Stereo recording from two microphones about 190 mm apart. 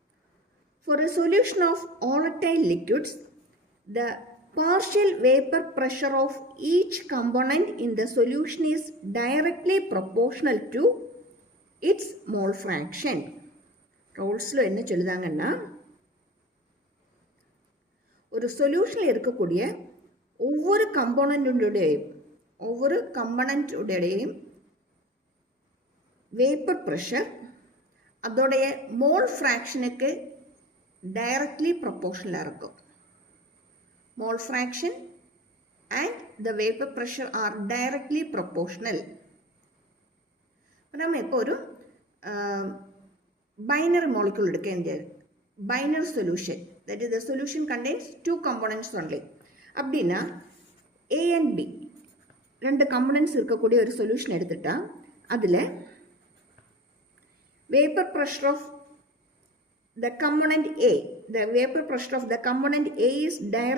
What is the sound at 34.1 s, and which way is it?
A woman's voice, 45° right (ahead or behind).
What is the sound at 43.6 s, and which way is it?
A woman's voice, 50° right (ahead or behind).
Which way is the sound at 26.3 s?
50° right (ahead or behind).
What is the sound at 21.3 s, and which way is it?
Speech, 50° right (ahead or behind).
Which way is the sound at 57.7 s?
55° right (ahead or behind).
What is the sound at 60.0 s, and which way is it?
A woman's voice, 50° right (ahead or behind).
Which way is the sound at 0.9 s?
55° right (ahead or behind).